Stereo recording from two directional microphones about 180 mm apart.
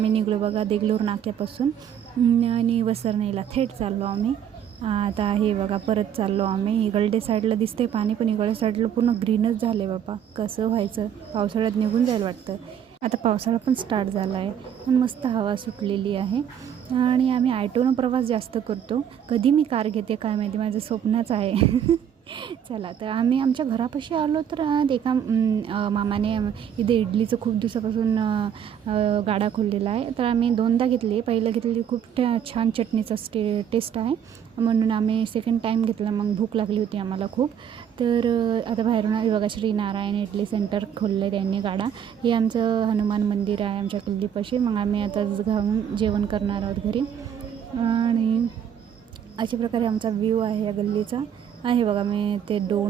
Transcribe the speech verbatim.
मी निघलो बघा देगलूर नाक्यापासून आणि वसरणीला थेट चाललो आम्ही. आता हे बघा परत चाललो आम्ही. इगलडे साईडला दिसते पाणी, पण इगलडे साईडला पूर्ण ग्रीनच झाले बाबा. कसं व्हायचं, पावसाळ्यात निघून जायला वाटतं. आता पावसाळा पण स्टार्ट झाला आहे, पण मस्त हवा सुटलेली आहे. आणि आम्ही ॲटोनं प्रवास जास्त करतो. कधी मी कार घेते काय माहिती, माझं स्वप्नच आहे. चला तर आम्ही आमच्या घरापाशी आलो तर एका मामाने इथे इडलीचं खूप दिवसापासून गाडा खोललेला आहे. तर आम्ही दोनदा घेतली. पहिलं घेतलेली खूप छान चटणीचा स्टे टेस्ट आहे म्हणून आम्ही सेकंड टाईम घेतला. मग भूक लागली होती आम्हाला खूप. तर आता बाहेरून बघा श्रीनारायण इडली सेंटर खोललं आहे त्यांनी गाडा. हे आमचं हनुमान मंदिर आहे आमच्या किल्लीपाशी. मग आम्ही आता घालून जेवण करणार आहोत घरी. आणि अशा प्रकारे आमचा व्ह्यू आहे या गल्लीचा आहे बघा. मी ते दोन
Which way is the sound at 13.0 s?
40° right (ahead or behind).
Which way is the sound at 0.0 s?
30° right (ahead or behind).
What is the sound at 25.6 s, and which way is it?
A woman's voice, 30° right (ahead or behind).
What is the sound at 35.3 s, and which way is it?
A woman's voice, 30° right (ahead or behind).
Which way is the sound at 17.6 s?
30° right (ahead or behind).